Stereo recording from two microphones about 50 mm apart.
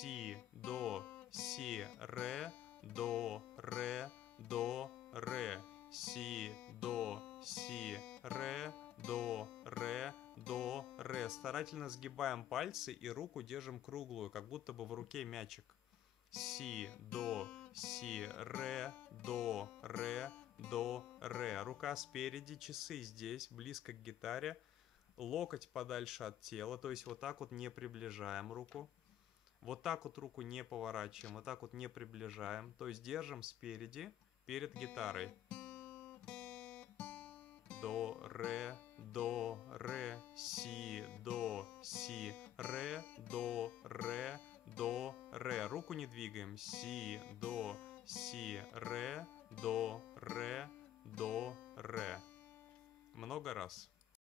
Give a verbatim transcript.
си, до, си, ре, до, ре, до, ре, си, до, си, ре, до, ре, до, ре. Старательно сгибаем пальцы и руку держим круглую, как будто бы в руке мячик. Си, до, си, ре, до, ре, до, ре. Рука спереди, часы здесь, близко к гитаре. Локоть подальше от тела, то есть вот так вот не приближаем руку. Вот так вот руку не поворачиваем, вот так вот не приближаем. То есть держим спереди, перед гитарой. До, ре, до, ре, си, до, си, ре, до, ре, до, ре. Руку не двигаем. Си, до, си, ре, до, ре, до, ре. Много раз.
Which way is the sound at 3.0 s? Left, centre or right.
Centre.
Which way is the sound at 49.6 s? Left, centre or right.
Centre.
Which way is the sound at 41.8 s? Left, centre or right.
Centre.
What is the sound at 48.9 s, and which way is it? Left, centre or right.
Speech, centre.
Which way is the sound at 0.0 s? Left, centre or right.
Centre.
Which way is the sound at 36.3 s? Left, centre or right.
Left.